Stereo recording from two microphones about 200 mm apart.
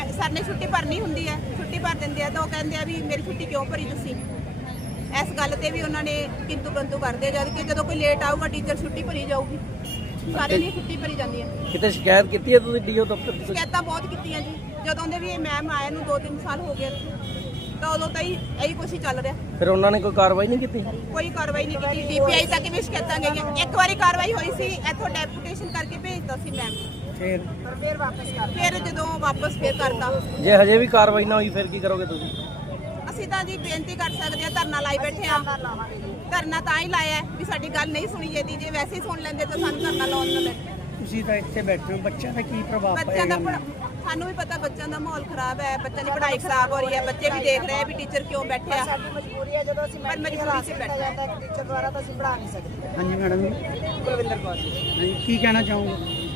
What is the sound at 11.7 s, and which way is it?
Speech, 15° right (ahead or behind).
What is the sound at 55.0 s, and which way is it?
Speech, 50° left (ahead or behind).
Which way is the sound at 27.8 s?
20° right (ahead or behind).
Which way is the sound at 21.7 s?
25° right (ahead or behind).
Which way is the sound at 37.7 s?
Centre (ahead or behind).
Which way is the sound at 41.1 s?
45° left (ahead or behind).